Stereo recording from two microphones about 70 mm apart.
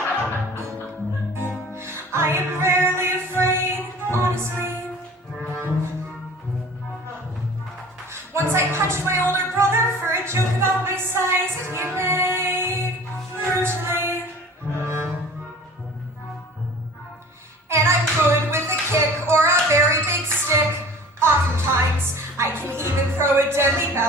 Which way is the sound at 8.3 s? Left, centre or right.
Right.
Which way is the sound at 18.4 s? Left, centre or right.
Right.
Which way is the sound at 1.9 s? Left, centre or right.
Right.